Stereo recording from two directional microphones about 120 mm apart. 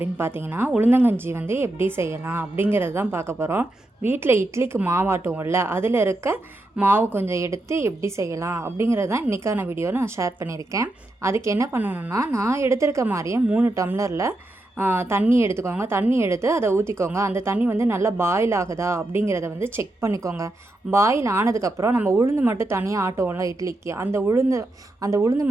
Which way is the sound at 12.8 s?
25° right (ahead or behind).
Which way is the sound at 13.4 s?
15° right (ahead or behind).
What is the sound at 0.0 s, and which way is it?
A woman's voice, 20° right (ahead or behind).